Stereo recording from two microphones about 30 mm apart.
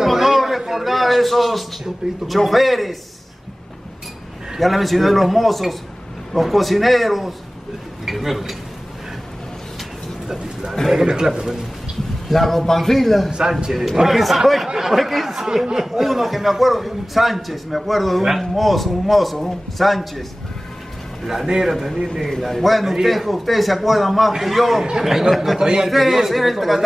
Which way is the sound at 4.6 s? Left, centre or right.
Centre.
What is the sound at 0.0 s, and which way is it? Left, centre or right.
A man's voice, centre.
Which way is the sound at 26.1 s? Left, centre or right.
Centre.